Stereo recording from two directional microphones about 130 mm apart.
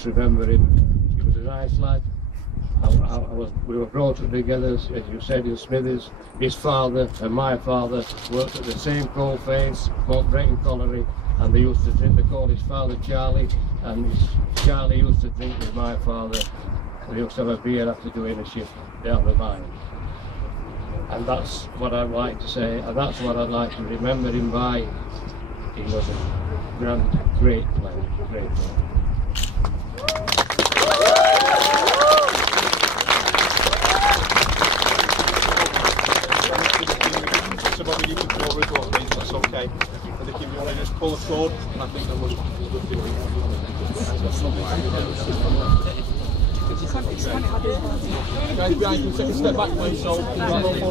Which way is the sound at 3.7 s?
40° right (ahead or behind).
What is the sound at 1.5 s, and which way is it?
Speech, 35° right (ahead or behind).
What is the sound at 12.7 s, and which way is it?
Speech, 40° right (ahead or behind).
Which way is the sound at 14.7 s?
35° right (ahead or behind).